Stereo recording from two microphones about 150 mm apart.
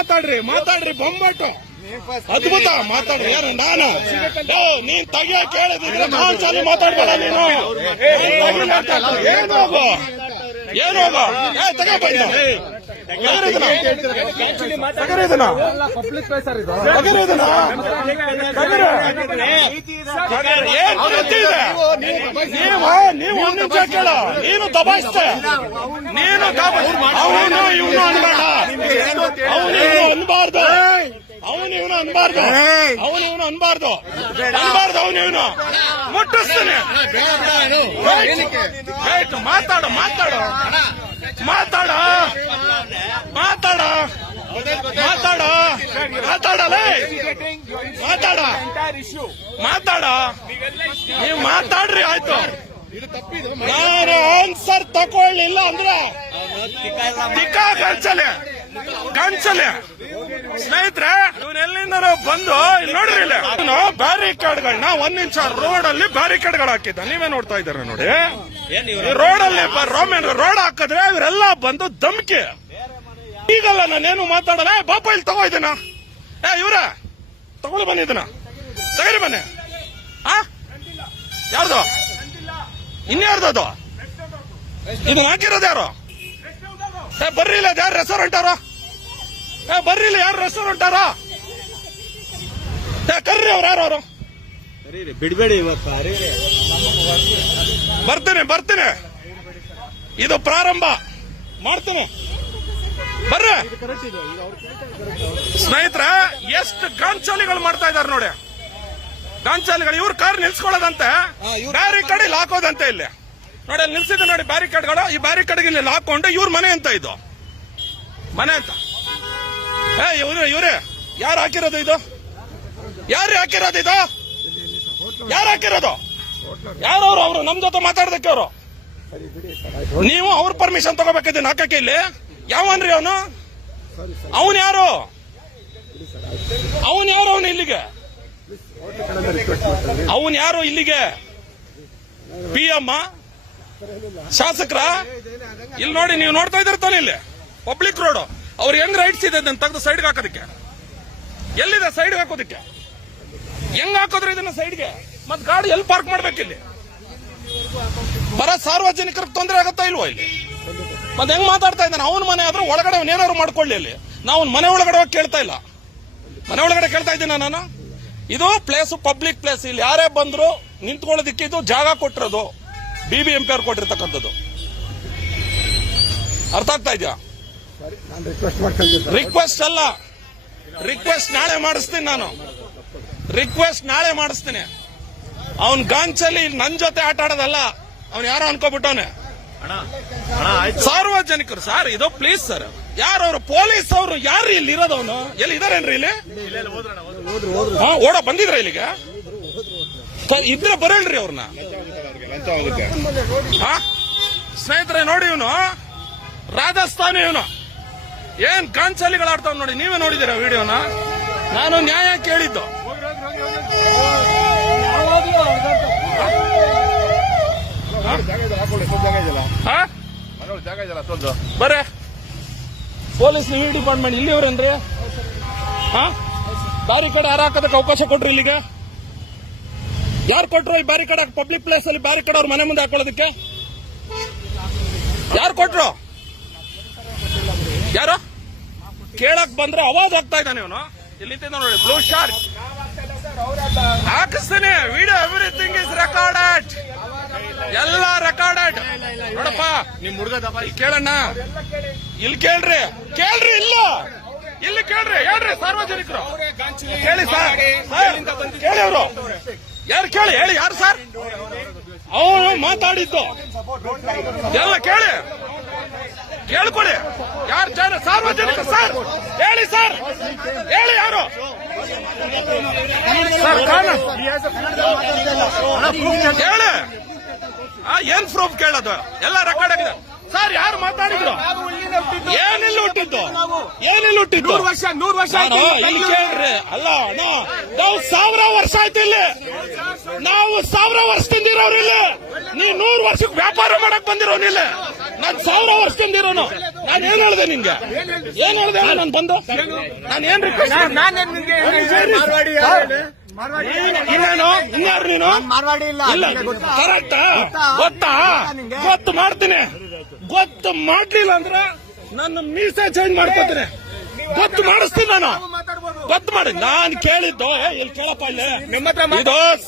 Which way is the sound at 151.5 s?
10° right (ahead or behind).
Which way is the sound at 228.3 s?
55° right (ahead or behind).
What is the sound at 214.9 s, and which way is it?
Emergency vehicle, 45° left (ahead or behind).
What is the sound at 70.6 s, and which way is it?
Speech, 15° right (ahead or behind).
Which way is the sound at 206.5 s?
10° right (ahead or behind).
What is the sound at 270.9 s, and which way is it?
Speech, 25° right (ahead or behind).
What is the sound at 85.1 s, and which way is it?
Speech, 50° right (ahead or behind).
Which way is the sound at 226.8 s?
35° right (ahead or behind).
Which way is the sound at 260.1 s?
15° right (ahead or behind).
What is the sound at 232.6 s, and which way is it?
A man's voice, 75° right (ahead or behind).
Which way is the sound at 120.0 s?
35° right (ahead or behind).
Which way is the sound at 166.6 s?
5° right (ahead or behind).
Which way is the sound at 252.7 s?
20° right (ahead or behind).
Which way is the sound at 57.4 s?
25° right (ahead or behind).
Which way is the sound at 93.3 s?
15° right (ahead or behind).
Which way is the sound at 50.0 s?
15° right (ahead or behind).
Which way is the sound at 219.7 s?
5° right (ahead or behind).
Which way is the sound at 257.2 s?
60° right (ahead or behind).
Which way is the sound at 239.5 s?
55° right (ahead or behind).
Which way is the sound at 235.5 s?
20° right (ahead or behind).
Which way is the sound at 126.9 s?
40° right (ahead or behind).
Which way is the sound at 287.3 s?
50° right (ahead or behind).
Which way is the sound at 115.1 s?
20° right (ahead or behind).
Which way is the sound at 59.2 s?
5° right (ahead or behind).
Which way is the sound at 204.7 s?
10° right (ahead or behind).